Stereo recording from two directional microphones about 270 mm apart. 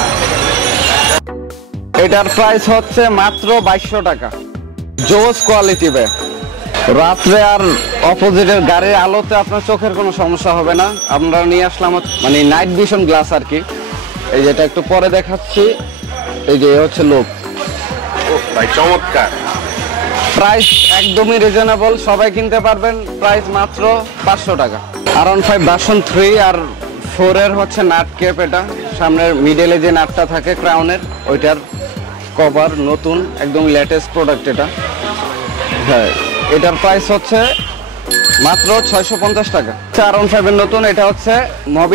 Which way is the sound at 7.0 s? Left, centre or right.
Centre.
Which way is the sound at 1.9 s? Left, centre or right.
Centre.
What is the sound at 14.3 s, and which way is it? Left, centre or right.
Speech, centre.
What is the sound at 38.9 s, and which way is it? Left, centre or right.
Speech, right.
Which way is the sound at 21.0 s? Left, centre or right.
Centre.